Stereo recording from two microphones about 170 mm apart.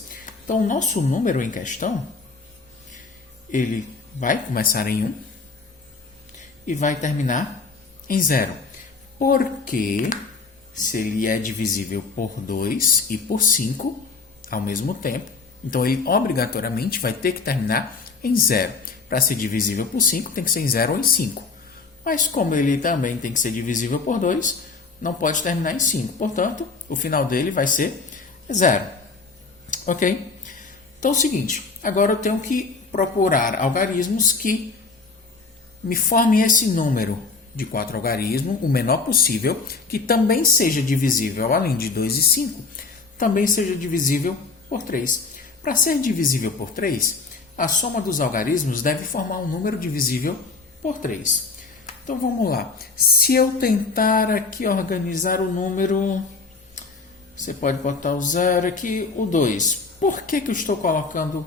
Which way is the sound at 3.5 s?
50° left (ahead or behind).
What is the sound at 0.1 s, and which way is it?
Speech, 50° left (ahead or behind).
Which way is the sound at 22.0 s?
50° left (ahead or behind).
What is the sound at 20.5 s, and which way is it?
Speech, 60° left (ahead or behind).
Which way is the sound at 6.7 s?
45° left (ahead or behind).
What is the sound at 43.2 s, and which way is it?
Speech, 55° left (ahead or behind).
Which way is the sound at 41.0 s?
55° left (ahead or behind).